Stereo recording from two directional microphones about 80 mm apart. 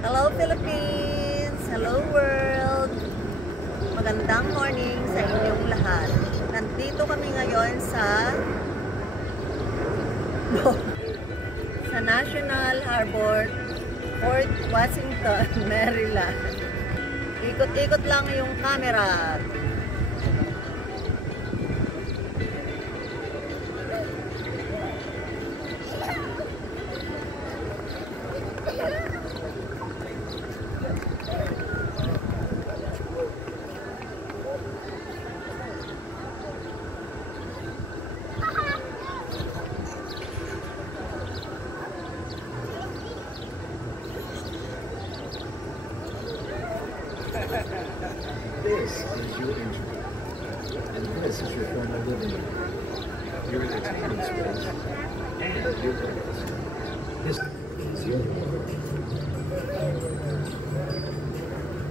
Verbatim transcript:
Hello Philippines! Hello world! Magandang morning sa inyong lahat. Nandito kami ngayon sa sa National Harbor, Fort Washington, Maryland. Ikot-ikot lang yung camera. This is your entry, and this is your formal living room, your entertainment space, and your breakfast. This is your home.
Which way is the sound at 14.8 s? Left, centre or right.
Left.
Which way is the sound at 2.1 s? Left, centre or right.
Centre.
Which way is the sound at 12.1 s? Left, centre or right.
Centre.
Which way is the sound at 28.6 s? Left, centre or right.
Centre.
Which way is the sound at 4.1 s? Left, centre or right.
Centre.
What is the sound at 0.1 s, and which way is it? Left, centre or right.
Vehicle, centre.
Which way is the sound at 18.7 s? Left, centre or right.
Centre.